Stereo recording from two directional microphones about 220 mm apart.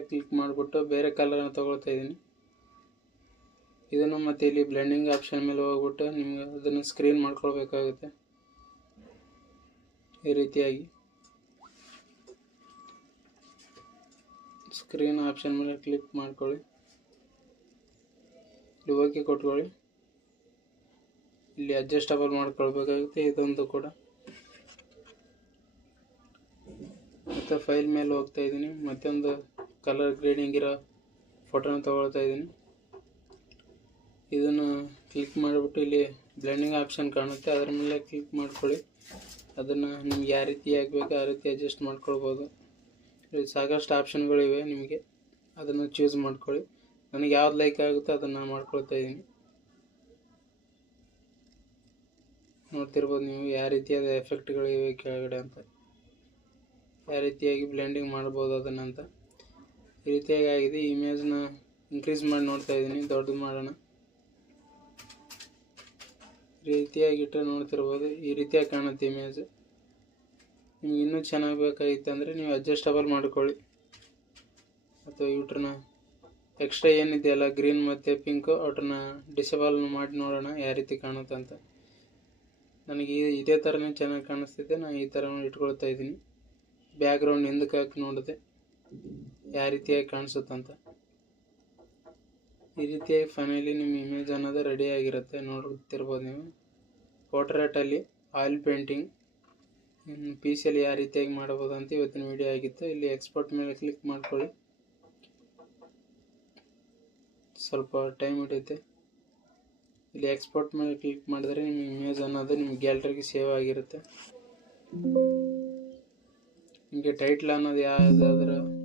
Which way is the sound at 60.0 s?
30° left (ahead or behind).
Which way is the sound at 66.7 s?
30° left (ahead or behind).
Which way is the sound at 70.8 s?
30° left (ahead or behind).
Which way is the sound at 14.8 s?
30° left (ahead or behind).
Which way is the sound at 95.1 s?
30° left (ahead or behind).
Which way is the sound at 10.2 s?
30° left (ahead or behind).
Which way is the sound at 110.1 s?
35° left (ahead or behind).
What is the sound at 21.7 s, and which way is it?
A man's voice, 35° left (ahead or behind).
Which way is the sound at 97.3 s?
30° left (ahead or behind).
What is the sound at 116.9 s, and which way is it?
Speech, 30° left (ahead or behind).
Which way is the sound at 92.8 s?
30° left (ahead or behind).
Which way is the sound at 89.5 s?
30° left (ahead or behind).